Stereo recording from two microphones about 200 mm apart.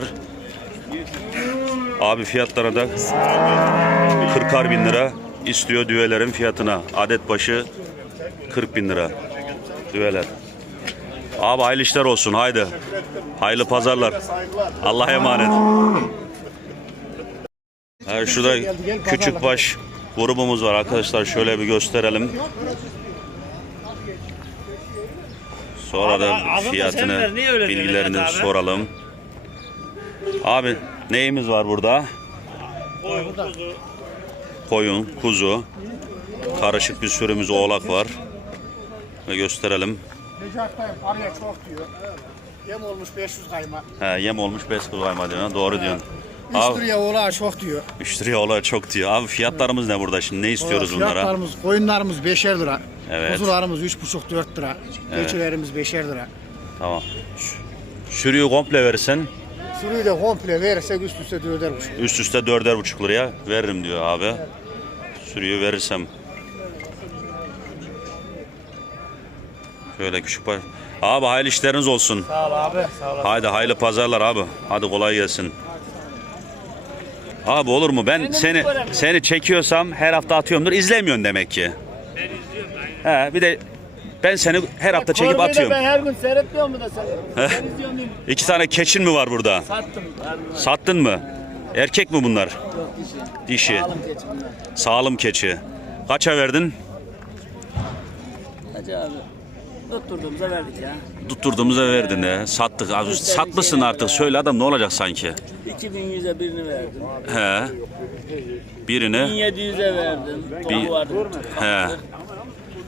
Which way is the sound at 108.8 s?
Centre (ahead or behind).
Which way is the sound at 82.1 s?
55° right (ahead or behind).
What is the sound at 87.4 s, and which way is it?
Speech, centre (ahead or behind).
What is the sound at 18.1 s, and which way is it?
Speech, 5° left (ahead or behind).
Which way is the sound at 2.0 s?
Centre (ahead or behind).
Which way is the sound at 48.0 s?
Centre (ahead or behind).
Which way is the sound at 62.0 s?
Centre (ahead or behind).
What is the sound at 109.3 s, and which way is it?
A man's voice, 30° left (ahead or behind).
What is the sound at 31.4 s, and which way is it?
Speech, 15° left (ahead or behind).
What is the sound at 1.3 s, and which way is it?
Livestock, 50° right (ahead or behind).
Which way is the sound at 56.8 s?
5° left (ahead or behind).